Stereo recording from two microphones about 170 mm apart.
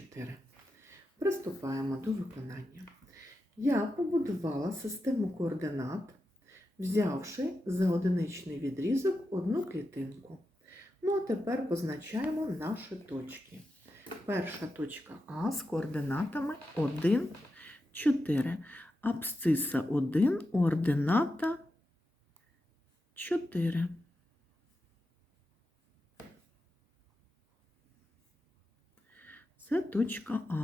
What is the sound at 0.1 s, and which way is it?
Speech, 15° right (ahead or behind).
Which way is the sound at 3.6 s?
15° right (ahead or behind).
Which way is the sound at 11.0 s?
15° right (ahead or behind).